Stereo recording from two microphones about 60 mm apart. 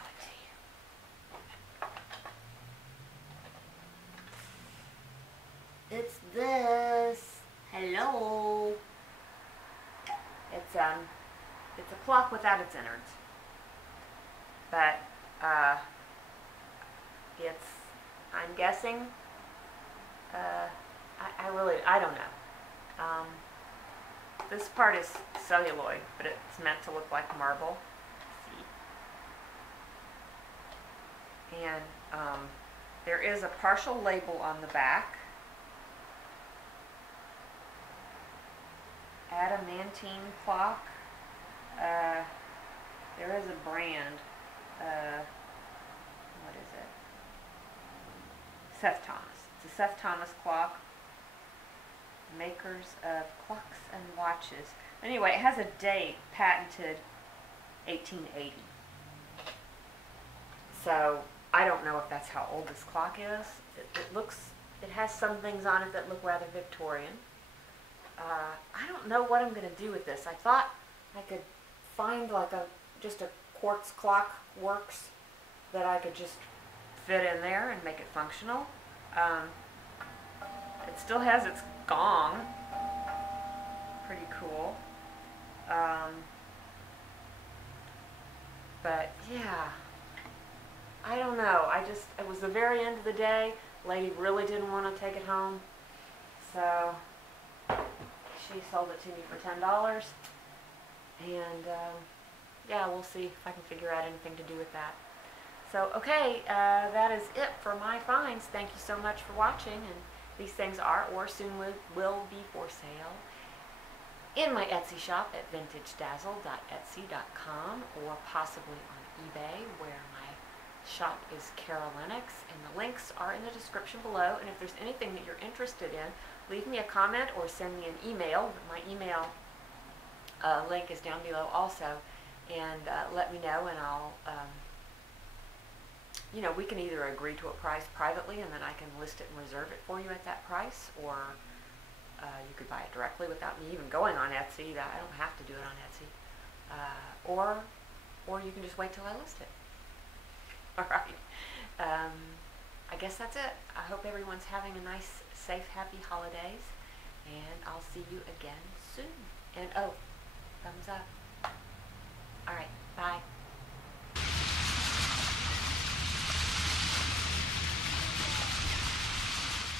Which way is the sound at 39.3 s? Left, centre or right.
Centre.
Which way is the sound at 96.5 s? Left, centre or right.
Right.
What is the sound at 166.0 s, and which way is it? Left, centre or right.
Rain, centre.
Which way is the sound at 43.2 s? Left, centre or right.
Centre.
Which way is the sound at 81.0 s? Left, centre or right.
Centre.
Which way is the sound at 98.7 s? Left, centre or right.
Centre.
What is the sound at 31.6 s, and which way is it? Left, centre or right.
A woman's voice, centre.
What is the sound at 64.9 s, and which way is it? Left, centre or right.
A woman's voice, centre.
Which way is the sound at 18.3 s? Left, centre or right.
Centre.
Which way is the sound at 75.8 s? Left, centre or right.
Centre.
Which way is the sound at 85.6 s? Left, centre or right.
Centre.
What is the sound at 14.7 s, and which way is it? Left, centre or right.
A woman's voice, centre.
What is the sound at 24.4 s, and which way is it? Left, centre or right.
Speech, centre.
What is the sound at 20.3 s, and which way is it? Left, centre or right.
A woman's voice, centre.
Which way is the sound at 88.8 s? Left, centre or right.
Centre.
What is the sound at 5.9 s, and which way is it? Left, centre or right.
Female singing, centre.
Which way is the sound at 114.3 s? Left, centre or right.
Centre.